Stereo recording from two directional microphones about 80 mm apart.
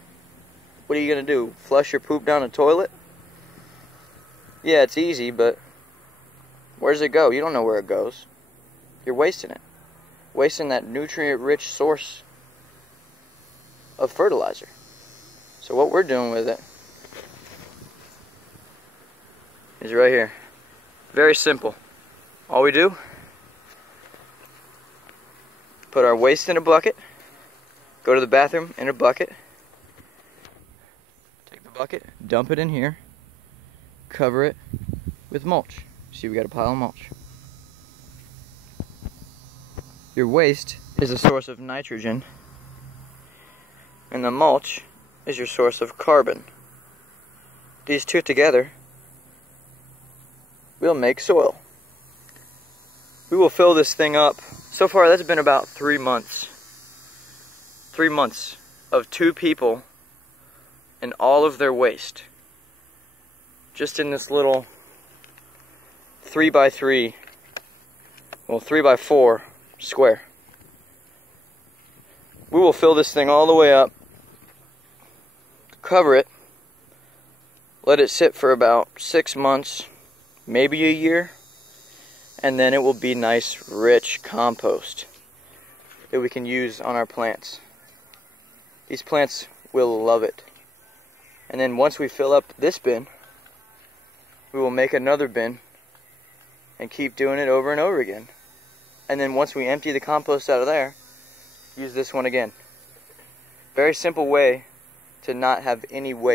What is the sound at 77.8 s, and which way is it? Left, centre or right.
Speech, centre.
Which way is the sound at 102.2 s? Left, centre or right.
Right.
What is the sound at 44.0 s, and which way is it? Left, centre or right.
Speech, right.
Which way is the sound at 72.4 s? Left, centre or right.
Centre.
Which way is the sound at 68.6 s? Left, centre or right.
Centre.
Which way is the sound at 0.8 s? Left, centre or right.
Centre.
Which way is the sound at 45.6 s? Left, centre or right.
Centre.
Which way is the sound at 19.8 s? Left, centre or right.
Right.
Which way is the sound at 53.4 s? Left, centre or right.
Centre.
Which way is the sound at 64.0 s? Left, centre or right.
Right.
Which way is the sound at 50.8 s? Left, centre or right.
Centre.